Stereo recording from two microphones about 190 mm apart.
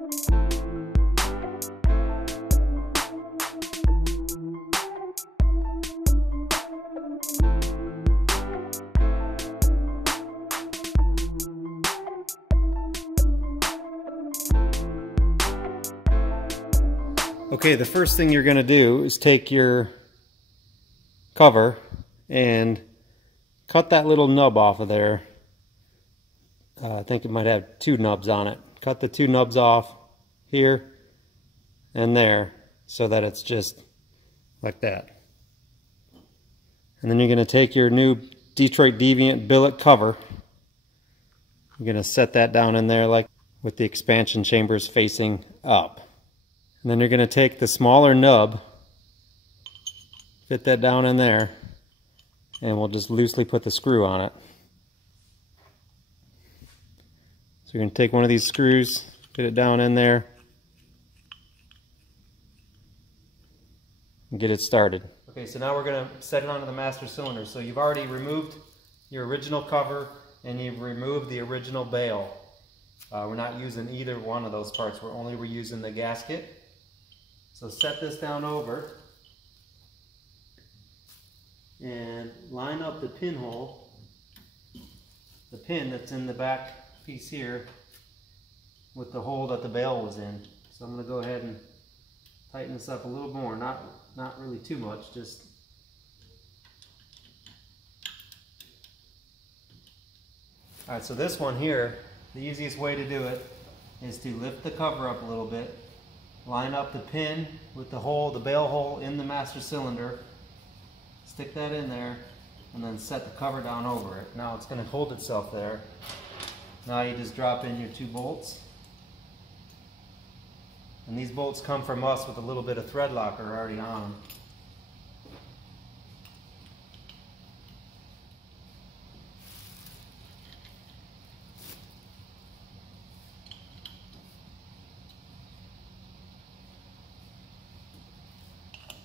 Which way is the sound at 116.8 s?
15° left (ahead or behind).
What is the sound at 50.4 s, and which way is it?
Speech, 35° left (ahead or behind).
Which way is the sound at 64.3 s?
30° left (ahead or behind).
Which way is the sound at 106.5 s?
15° left (ahead or behind).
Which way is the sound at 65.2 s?
15° left (ahead or behind).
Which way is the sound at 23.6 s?
30° left (ahead or behind).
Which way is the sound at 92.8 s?
10° left (ahead or behind).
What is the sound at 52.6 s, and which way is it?
Speech, 30° left (ahead or behind).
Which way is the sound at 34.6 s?
55° left (ahead or behind).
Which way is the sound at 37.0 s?
40° left (ahead or behind).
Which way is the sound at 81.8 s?
15° left (ahead or behind).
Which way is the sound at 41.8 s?
45° left (ahead or behind).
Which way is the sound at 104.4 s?
15° left (ahead or behind).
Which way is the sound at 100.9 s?
15° left (ahead or behind).